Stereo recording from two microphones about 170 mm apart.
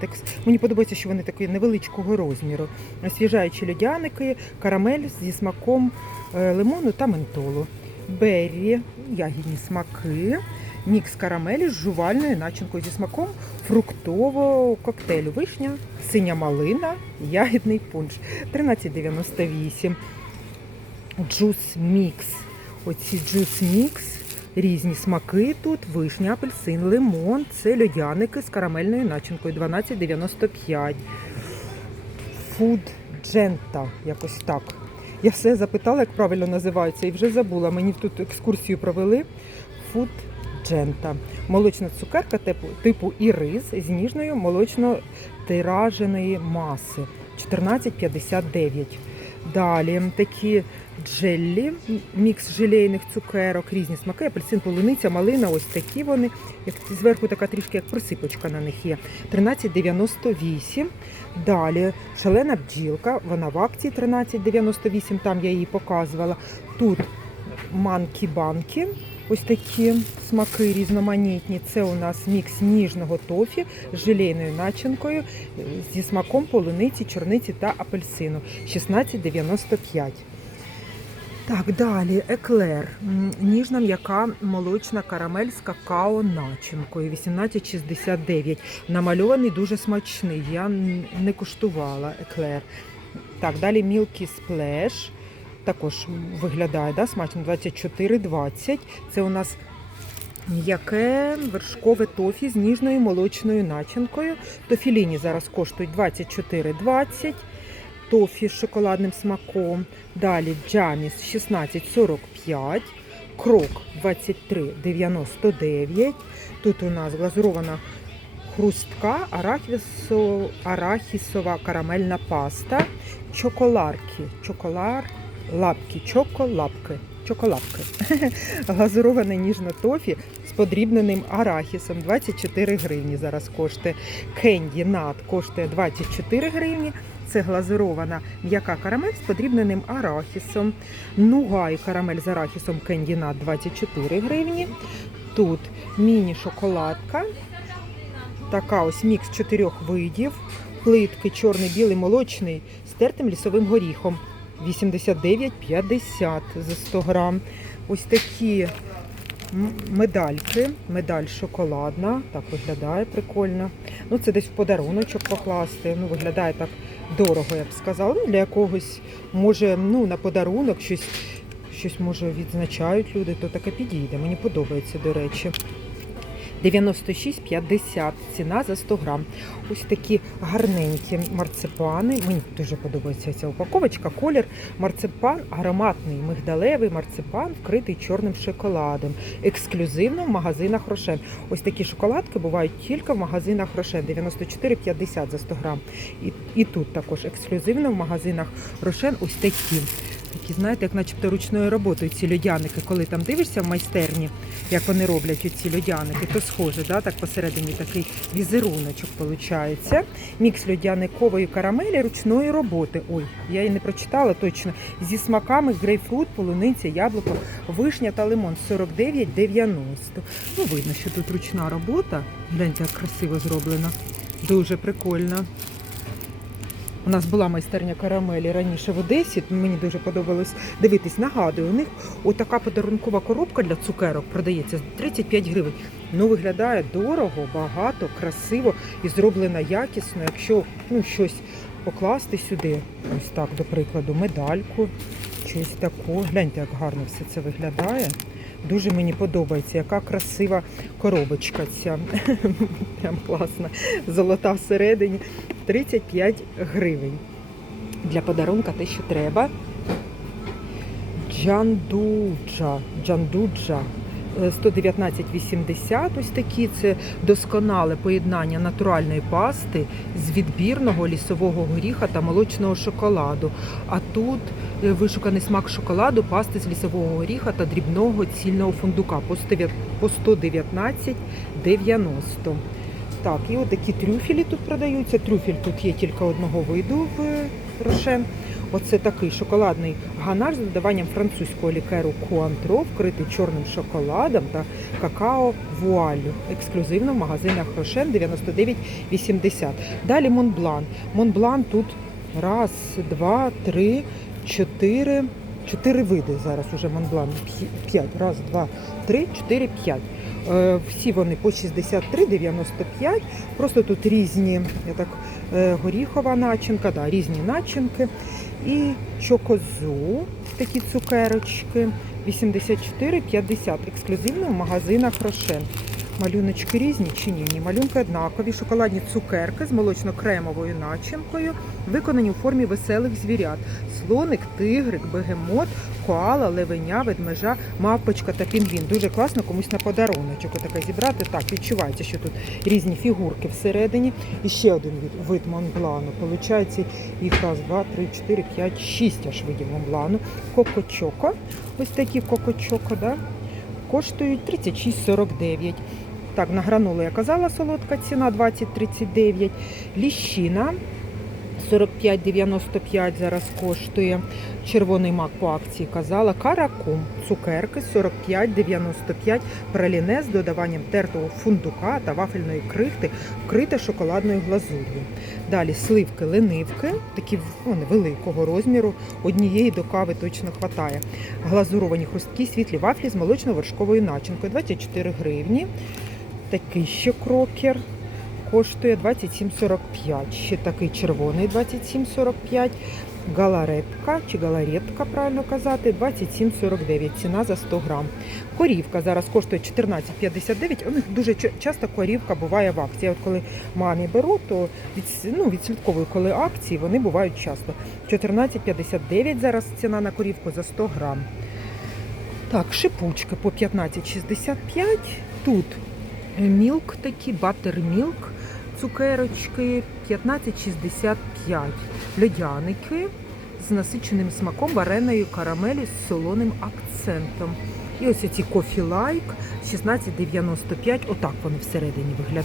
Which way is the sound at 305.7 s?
15° right (ahead or behind).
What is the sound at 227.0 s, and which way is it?
Speech, centre (ahead or behind).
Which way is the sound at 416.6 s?
5° right (ahead or behind).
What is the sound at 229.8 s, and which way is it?
Speech, 10° right (ahead or behind).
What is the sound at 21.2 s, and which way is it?
Speech, 10° right (ahead or behind).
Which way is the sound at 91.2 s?
Centre (ahead or behind).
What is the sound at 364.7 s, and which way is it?
Speech, centre (ahead or behind).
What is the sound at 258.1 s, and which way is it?
Speech, centre (ahead or behind).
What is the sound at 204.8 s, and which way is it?
Speech, 5° right (ahead or behind).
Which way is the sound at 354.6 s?
5° left (ahead or behind).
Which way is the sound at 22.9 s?
10° right (ahead or behind).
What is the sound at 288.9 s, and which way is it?
Speech, 10° right (ahead or behind).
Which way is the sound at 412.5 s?
5° right (ahead or behind).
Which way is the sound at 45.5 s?
10° right (ahead or behind).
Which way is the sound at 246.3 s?
5° right (ahead or behind).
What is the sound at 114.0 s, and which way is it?
Speech, 10° right (ahead or behind).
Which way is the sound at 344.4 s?
25° right (ahead or behind).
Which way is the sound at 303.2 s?
5° right (ahead or behind).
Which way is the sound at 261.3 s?
10° right (ahead or behind).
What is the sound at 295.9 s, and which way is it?
Speech, 10° right (ahead or behind).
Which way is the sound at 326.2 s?
10° right (ahead or behind).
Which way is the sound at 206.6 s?
Centre (ahead or behind).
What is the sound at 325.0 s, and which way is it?
Speech, 30° right (ahead or behind).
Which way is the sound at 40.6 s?
10° right (ahead or behind).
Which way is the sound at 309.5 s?
5° right (ahead or behind).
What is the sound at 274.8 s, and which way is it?
Speech, 5° right (ahead or behind).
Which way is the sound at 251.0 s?
Centre (ahead or behind).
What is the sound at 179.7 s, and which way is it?
Speech, 10° right (ahead or behind).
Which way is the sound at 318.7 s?
15° right (ahead or behind).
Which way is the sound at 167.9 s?
Centre (ahead or behind).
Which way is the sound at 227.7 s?
10° left (ahead or behind).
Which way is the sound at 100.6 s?
5° right (ahead or behind).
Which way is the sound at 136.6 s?
10° right (ahead or behind).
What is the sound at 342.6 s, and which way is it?
Speech, 40° right (ahead or behind).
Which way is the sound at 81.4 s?
15° right (ahead or behind).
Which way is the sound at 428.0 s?
10° right (ahead or behind).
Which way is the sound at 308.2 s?
25° right (ahead or behind).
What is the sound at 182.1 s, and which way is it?
Speech, 10° right (ahead or behind).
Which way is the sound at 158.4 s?
5° right (ahead or behind).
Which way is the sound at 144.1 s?
5° left (ahead or behind).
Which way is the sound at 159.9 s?
5° right (ahead or behind).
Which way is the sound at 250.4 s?
10° right (ahead or behind).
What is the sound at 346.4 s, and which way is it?
Speech, 20° right (ahead or behind).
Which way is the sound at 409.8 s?
5° right (ahead or behind).